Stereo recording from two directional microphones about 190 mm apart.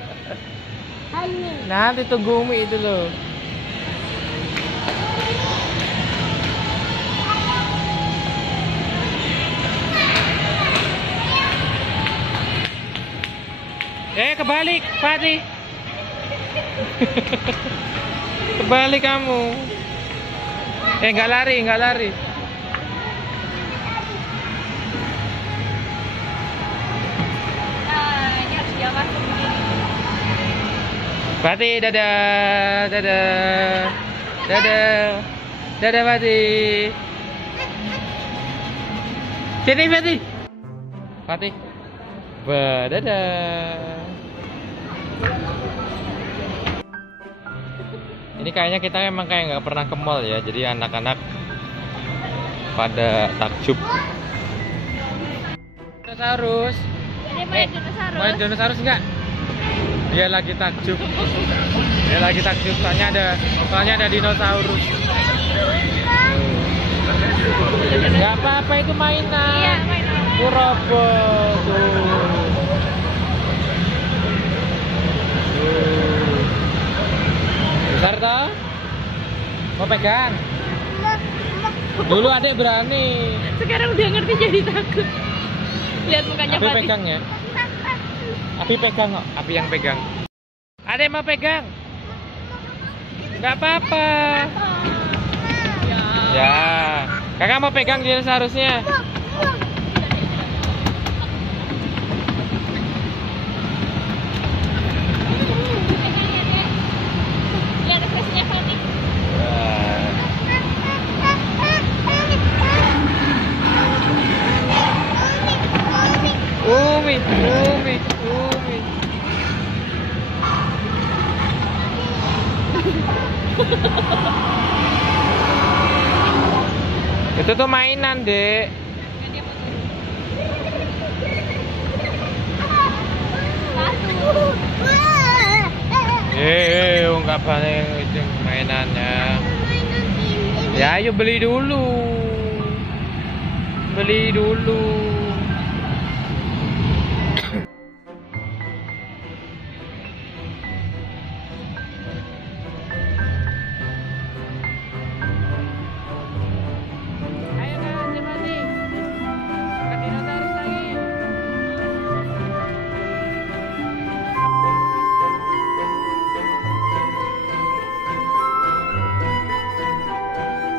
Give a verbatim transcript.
Nanti to gumi itu loh. Eh, kebalik, Fadli. Kebalik kamu. Eh, nggak lari, nggak lari. Nah, ini harus dia masuk begini. Fadli, dadah, dadah, dadah, dadah Fadli. Sini Fadli. Fadli. Bah, dadah. Ini kayaknya kita emang kayak nggak pernah ke mall ya, jadi anak-anak pada takjub. Dinosaurus. Ini main eh, dinosaurus. Main dinosaurus enggak? Dia lagi takjub. Dia lagi takjub. Soalnya ada, soalnya ada dinosaurus. Gak apa-apa, itu mainan. Iya, mainan. Itu robot tuh. Besar toh? Mau pegang? Dulu adek berani. Sekarang udah ngerti jadi takut. Lihat mukanya Abi Fadli. Pegang ya. Abi pegang kok. Abi yang pegang. Adek mau pegang? Gak apa-apa. Ya. Ya. Kakak mau pegang dia seharusnya. Umi, Umi, Umi. Itu tuh mainan, Dek. Eh, enggak paling itu mainannya. Ya, ayo beli dulu. Beli dulu.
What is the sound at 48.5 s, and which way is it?
Speech, 5° left (ahead or behind).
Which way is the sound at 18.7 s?
Centre (ahead or behind).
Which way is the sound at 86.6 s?
25° right (ahead or behind).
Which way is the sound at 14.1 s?
Centre (ahead or behind).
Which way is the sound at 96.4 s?
Centre (ahead or behind).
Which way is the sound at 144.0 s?
5° left (ahead or behind).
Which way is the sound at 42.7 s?
20° right (ahead or behind).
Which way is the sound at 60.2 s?
20° right (ahead or behind).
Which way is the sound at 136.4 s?
5° right (ahead or behind).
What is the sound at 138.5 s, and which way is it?
Vehicle, centre (ahead or behind).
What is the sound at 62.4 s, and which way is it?
Speech, 10° right (ahead or behind).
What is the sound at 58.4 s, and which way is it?
Speech, 20° right (ahead or behind).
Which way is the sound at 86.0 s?
5° left (ahead or behind).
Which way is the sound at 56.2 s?
15° right (ahead or behind).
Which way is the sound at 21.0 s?
5° right (ahead or behind).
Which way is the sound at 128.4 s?
65° left (ahead or behind).